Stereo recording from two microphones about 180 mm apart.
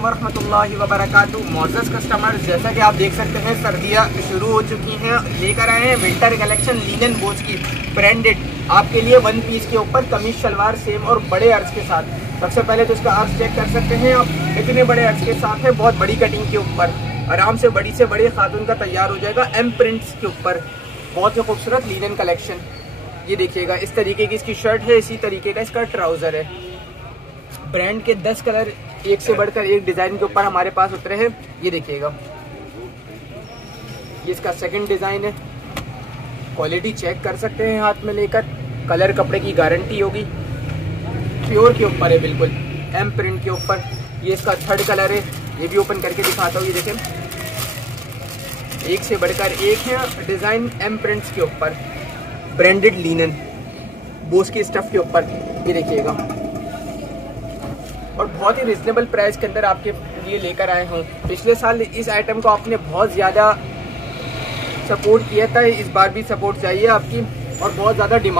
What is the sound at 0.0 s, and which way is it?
Speech, 10° right (ahead or behind).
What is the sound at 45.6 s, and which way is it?
Speech, 15° right (ahead or behind).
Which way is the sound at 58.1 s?
15° right (ahead or behind).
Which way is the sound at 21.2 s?
20° right (ahead or behind).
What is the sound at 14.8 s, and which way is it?
Speech, 15° right (ahead or behind).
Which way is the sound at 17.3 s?
15° right (ahead or behind).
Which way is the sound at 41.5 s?
25° right (ahead or behind).